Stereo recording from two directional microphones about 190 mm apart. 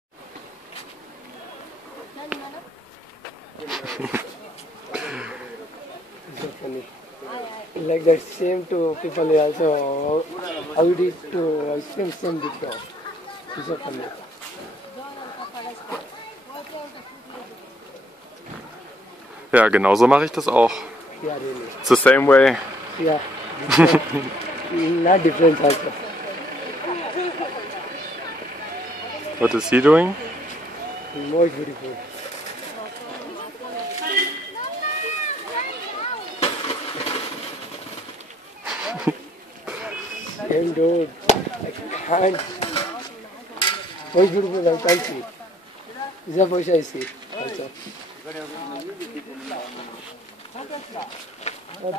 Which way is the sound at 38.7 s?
5° right (ahead or behind).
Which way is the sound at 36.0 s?
30° left (ahead or behind).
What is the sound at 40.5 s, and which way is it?
Speech, 40° left (ahead or behind).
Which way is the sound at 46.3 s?
40° left (ahead or behind).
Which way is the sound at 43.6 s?
25° left (ahead or behind).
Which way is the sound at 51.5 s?
35° left (ahead or behind).